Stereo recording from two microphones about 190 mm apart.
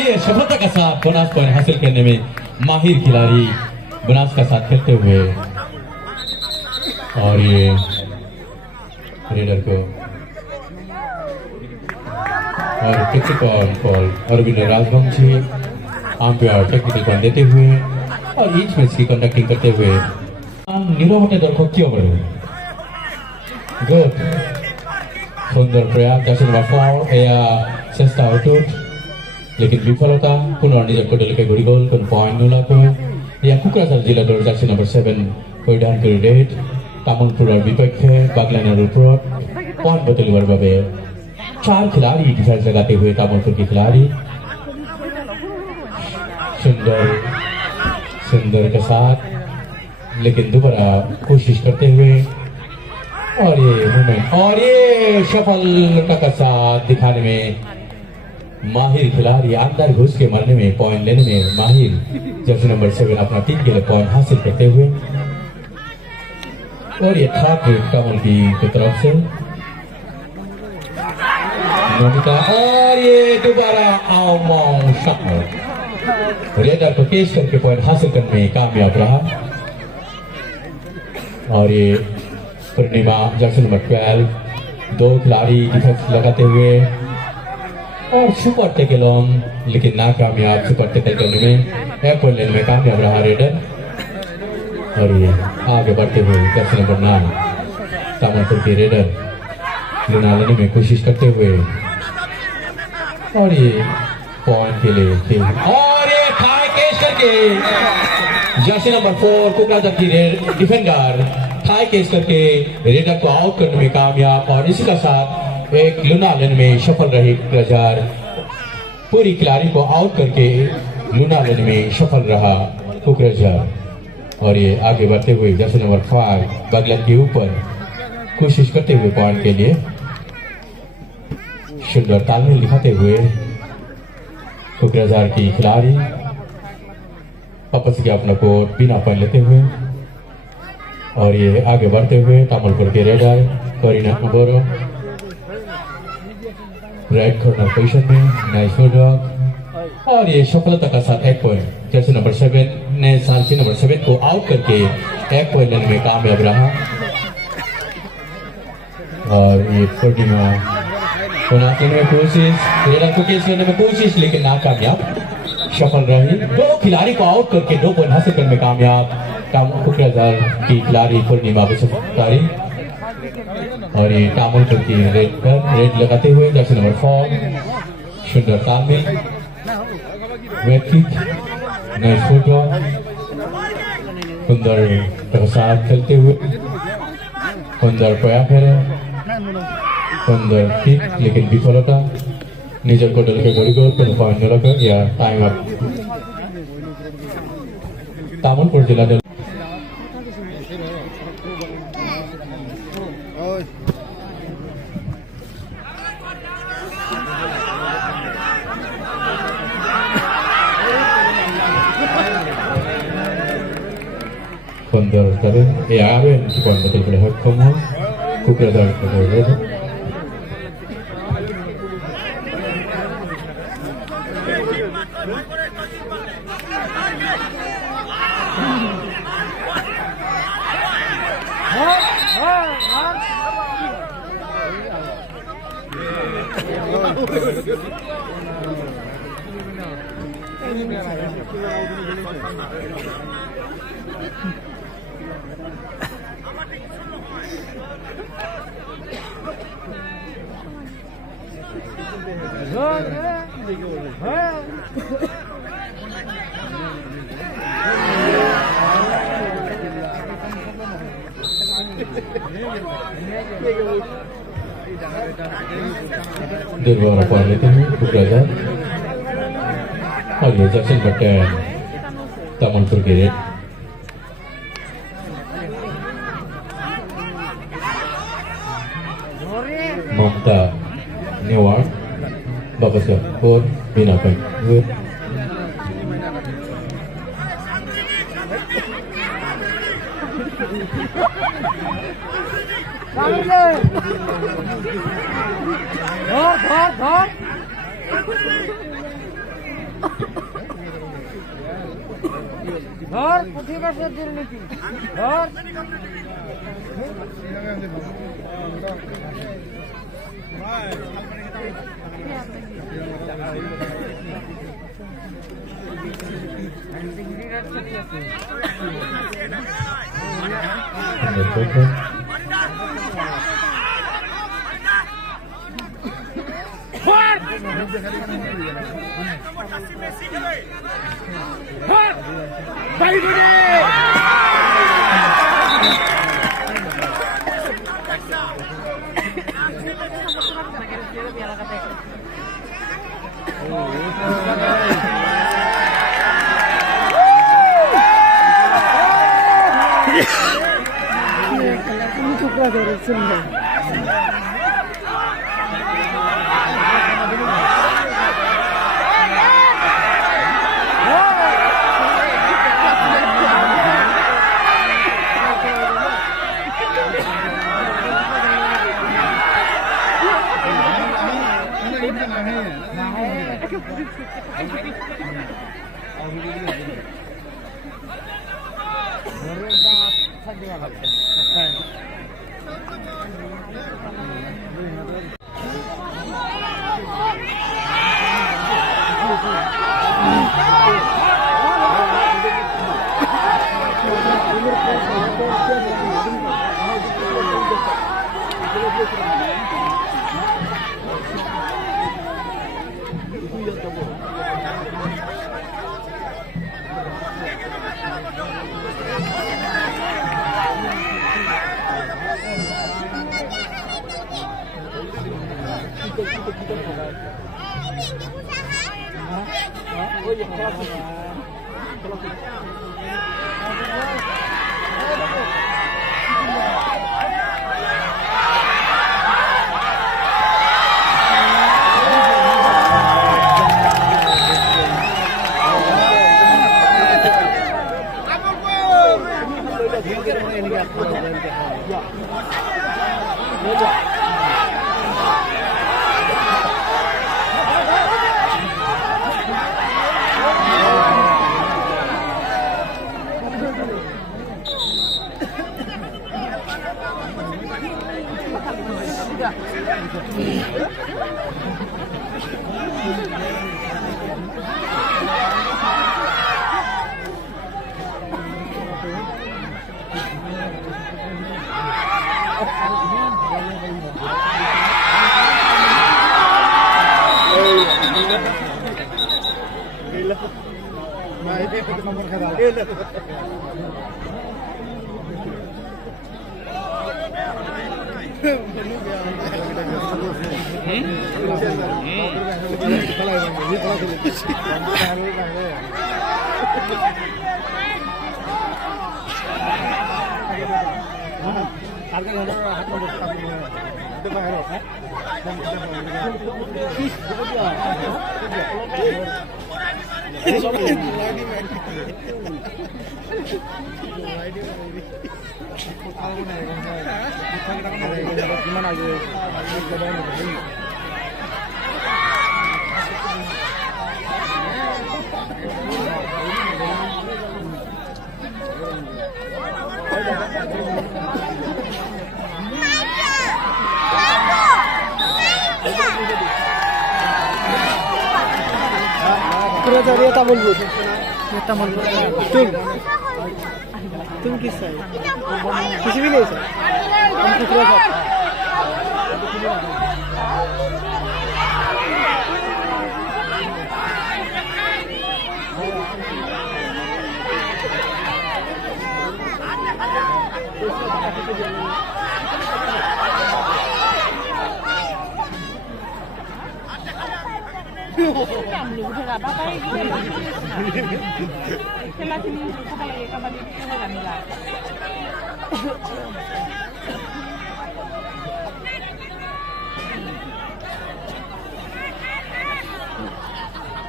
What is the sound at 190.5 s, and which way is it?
A man's voice, 55° right (ahead or behind).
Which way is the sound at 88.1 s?
55° right (ahead or behind).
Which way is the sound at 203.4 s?
55° left (ahead or behind).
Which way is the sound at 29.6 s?
55° right (ahead or behind).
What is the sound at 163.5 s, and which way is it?
A man's voice, 50° right (ahead or behind).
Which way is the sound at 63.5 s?
55° right (ahead or behind).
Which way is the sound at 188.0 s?
55° right (ahead or behind).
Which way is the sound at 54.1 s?
55° right (ahead or behind).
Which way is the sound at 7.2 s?
55° right (ahead or behind).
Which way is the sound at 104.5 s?
55° right (ahead or behind).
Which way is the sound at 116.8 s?
55° right (ahead or behind).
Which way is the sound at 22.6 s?
15° right (ahead or behind).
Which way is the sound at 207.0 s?
25° left (ahead or behind).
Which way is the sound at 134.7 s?
50° right (ahead or behind).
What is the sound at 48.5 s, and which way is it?
A man's voice, 55° right (ahead or behind).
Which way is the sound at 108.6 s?
60° right (ahead or behind).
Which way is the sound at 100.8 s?
55° right (ahead or behind).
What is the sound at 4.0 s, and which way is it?
A man's voice, 55° right (ahead or behind).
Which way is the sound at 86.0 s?
60° right (ahead or behind).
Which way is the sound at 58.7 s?
50° right (ahead or behind).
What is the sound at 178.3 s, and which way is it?
A man's voice, 55° right (ahead or behind).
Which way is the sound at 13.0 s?
10° left (ahead or behind).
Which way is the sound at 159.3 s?
60° right (ahead or behind).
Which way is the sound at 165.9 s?
45° right (ahead or behind).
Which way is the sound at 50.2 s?
50° right (ahead or behind).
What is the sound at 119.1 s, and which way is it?
A man's voice, 55° right (ahead or behind).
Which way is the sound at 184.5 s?
55° right (ahead or behind).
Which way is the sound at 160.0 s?
40° right (ahead or behind).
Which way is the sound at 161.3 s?
15° right (ahead or behind).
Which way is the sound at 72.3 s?
55° right (ahead or behind).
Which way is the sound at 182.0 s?
55° right (ahead or behind).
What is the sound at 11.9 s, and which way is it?
Run, 5° left (ahead or behind).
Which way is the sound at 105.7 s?
55° right (ahead or behind).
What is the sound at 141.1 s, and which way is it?
A man's voice, 45° right (ahead or behind).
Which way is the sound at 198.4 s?
55° right (ahead or behind).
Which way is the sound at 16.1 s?
55° right (ahead or behind).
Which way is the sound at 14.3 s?
55° right (ahead or behind).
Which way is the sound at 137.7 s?
50° right (ahead or behind).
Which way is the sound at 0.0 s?
55° right (ahead or behind).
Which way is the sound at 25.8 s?
55° right (ahead or behind).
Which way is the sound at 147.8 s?
55° right (ahead or behind).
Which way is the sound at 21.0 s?
55° right (ahead or behind).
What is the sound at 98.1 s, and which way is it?
Speech, 55° right (ahead or behind).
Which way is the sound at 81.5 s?
50° right (ahead or behind).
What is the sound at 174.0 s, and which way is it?
A man's voice, 55° right (ahead or behind).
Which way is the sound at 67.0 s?
55° right (ahead or behind).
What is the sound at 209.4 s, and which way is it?
Run, 20° left (ahead or behind).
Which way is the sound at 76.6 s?
60° right (ahead or behind).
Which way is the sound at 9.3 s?
55° right (ahead or behind).